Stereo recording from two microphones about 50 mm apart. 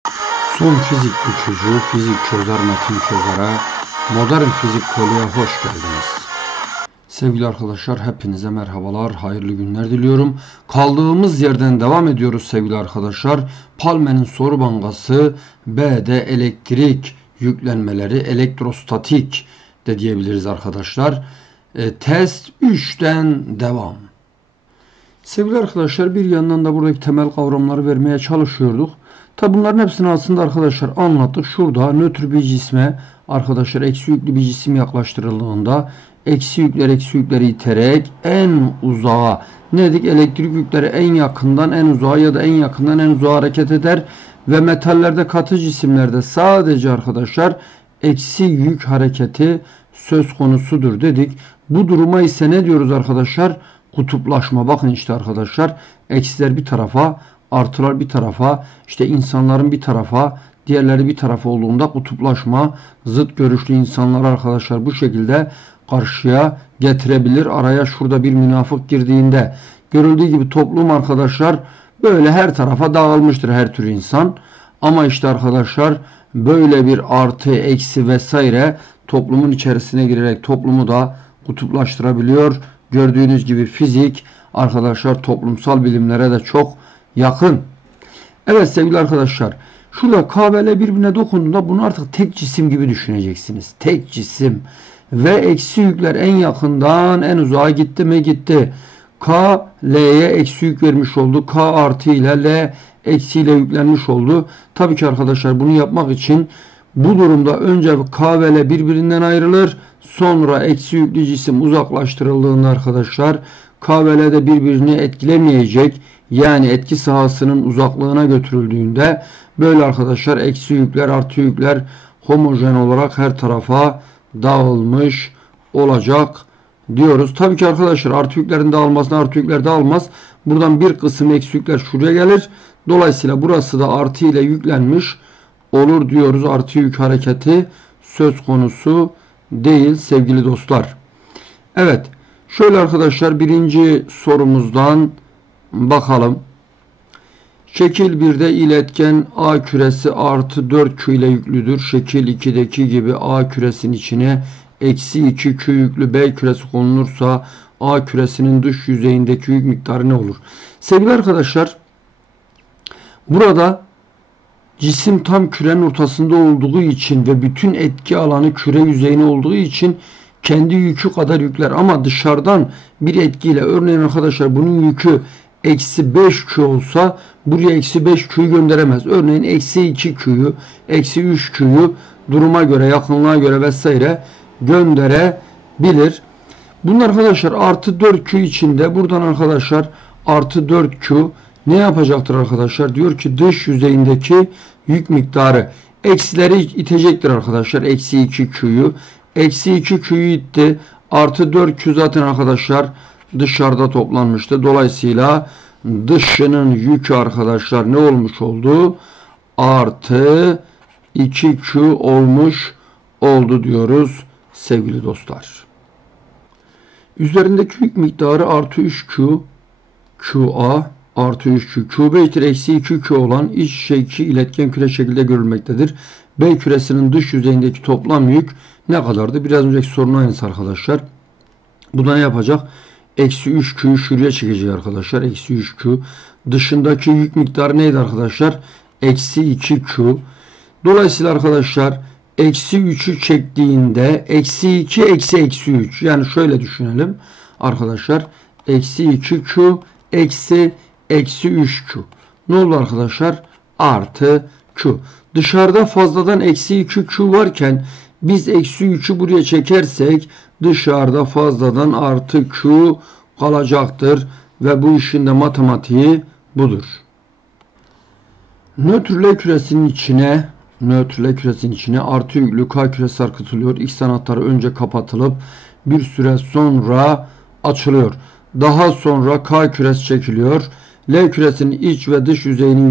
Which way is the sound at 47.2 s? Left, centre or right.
Right.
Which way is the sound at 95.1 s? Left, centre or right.
Right.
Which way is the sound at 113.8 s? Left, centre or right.
Right.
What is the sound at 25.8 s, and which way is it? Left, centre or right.
A man's voice, centre.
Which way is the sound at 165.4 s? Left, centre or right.
Right.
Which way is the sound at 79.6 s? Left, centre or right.
Right.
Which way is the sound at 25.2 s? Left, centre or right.
Centre.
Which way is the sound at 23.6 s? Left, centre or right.
Centre.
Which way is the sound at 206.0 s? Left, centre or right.
Right.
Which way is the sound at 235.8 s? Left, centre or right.
Right.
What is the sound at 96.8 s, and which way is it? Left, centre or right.
A man's voice, right.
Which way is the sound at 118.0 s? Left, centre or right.
Right.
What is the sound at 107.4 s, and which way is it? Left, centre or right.
A man's voice, right.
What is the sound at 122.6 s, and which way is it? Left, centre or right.
Speech, centre.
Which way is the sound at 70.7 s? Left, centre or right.
Right.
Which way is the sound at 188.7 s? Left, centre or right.
Right.